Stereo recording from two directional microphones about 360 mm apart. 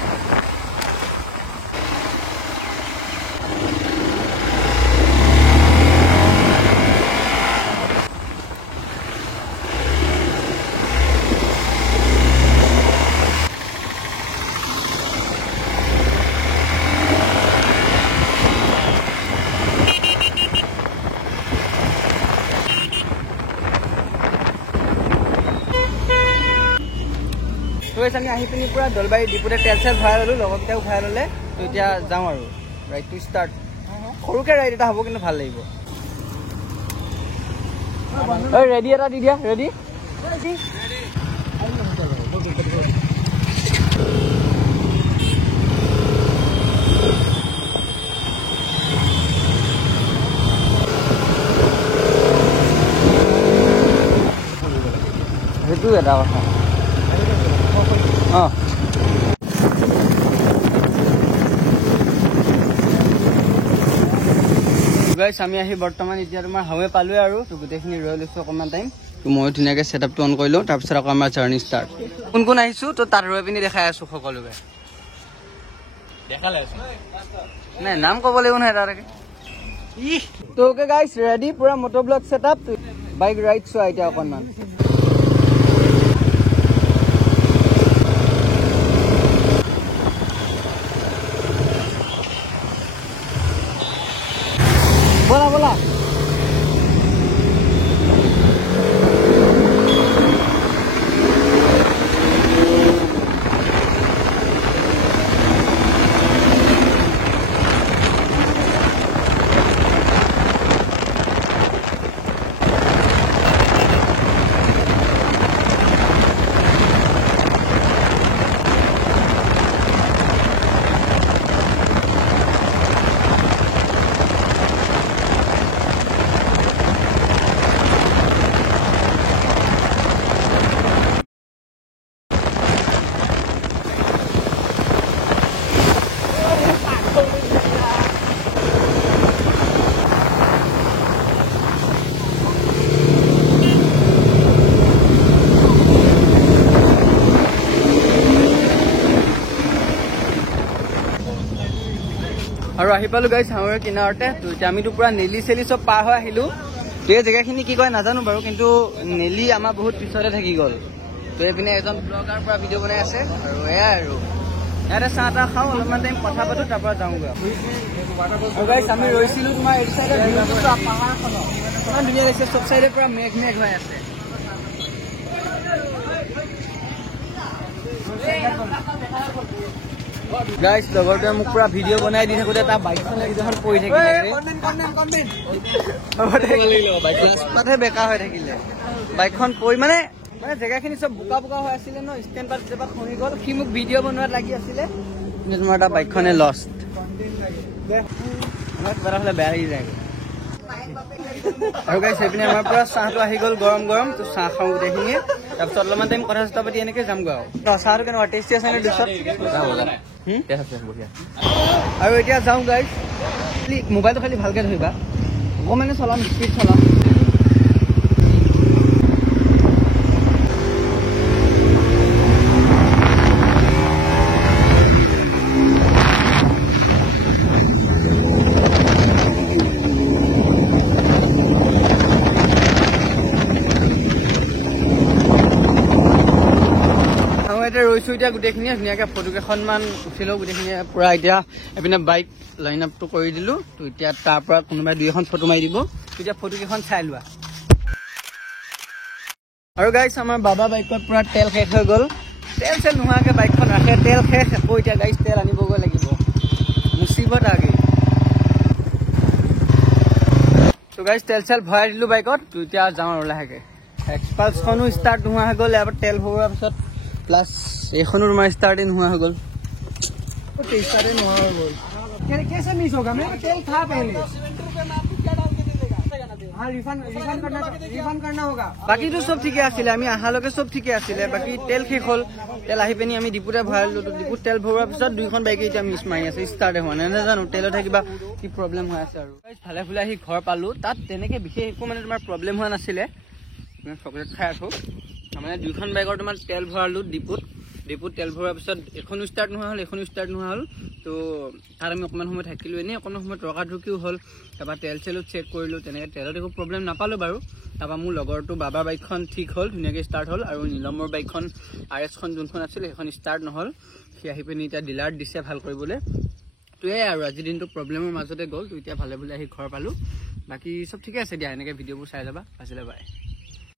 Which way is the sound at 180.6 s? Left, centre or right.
Centre.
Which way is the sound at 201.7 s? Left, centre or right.
Centre.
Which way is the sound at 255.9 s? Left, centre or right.
Centre.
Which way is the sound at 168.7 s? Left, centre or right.
Centre.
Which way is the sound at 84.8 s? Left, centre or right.
Centre.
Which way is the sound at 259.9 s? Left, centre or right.
Centre.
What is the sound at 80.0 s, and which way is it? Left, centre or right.
Speech, centre.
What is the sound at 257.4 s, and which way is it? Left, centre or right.
Speech, left.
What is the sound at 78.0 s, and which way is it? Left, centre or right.
A man's voice, centre.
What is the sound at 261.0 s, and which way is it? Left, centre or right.
Speech, centre.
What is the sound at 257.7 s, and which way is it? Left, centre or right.
Vehicle, centre.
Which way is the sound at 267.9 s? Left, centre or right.
Centre.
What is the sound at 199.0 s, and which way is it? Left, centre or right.
A man's voice, centre.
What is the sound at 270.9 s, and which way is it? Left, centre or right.
Speech, left.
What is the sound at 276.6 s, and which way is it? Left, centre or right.
Speech, centre.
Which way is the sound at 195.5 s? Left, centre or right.
Centre.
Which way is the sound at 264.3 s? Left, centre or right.
Centre.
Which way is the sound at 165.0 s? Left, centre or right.
Centre.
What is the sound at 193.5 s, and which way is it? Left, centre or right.
A man's voice, centre.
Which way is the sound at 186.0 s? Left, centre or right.
Centre.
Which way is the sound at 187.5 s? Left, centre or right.
Centre.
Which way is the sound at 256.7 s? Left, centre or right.
Centre.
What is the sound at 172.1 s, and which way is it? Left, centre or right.
Speech, centre.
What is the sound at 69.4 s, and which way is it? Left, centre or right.
Speech, centre.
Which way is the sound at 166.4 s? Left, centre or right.
Centre.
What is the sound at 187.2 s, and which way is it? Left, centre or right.
Speech, right.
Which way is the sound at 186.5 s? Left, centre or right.
Left.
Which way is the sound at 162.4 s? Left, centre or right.
Centre.